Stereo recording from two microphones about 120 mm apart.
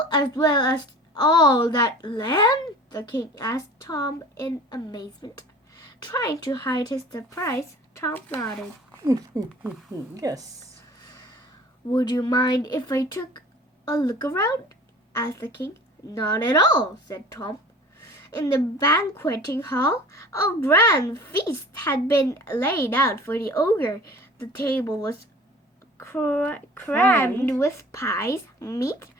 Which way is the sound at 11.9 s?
30° left (ahead or behind).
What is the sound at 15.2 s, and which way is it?
A woman's voice, 25° left (ahead or behind).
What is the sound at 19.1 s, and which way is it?
A woman's voice, 20° left (ahead or behind).